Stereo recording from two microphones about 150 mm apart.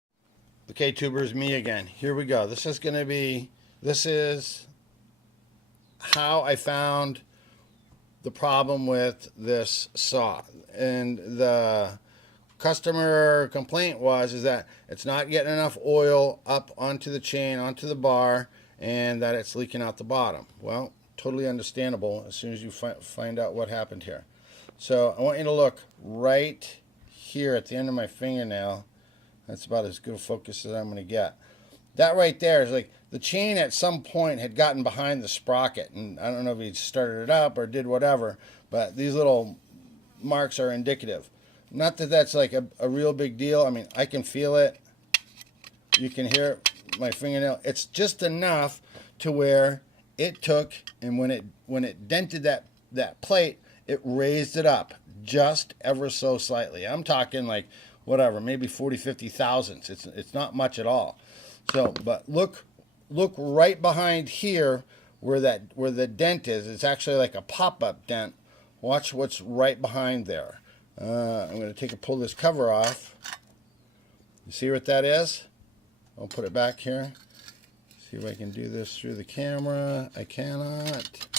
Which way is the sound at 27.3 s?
30° left (ahead or behind).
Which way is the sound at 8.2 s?
30° left (ahead or behind).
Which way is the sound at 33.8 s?
50° left (ahead or behind).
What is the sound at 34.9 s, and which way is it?
Speech, 35° left (ahead or behind).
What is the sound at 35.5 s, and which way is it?
Speech, 45° left (ahead or behind).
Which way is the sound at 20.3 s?
35° left (ahead or behind).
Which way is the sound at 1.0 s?
30° left (ahead or behind).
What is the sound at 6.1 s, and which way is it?
Speech, 35° left (ahead or behind).